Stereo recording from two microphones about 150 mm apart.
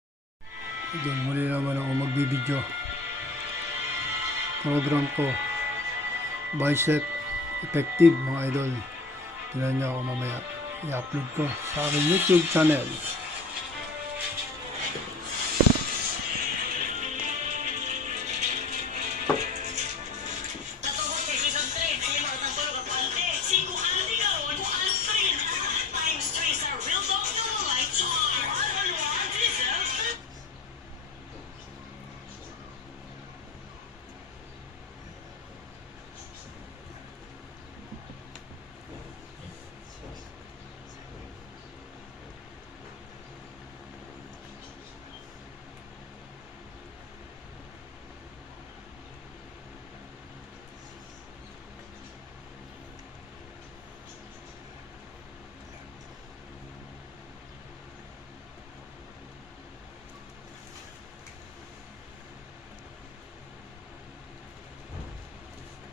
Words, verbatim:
Again, muli naman ako magbibideo. Program ko, bicep effective mga idol. Tingnan nyo ako mamaya. I-upload ko sa aking YouTube channel.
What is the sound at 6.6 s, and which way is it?
Speech, 15° right (ahead or behind).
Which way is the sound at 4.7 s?
15° right (ahead or behind).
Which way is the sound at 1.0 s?
10° right (ahead or behind).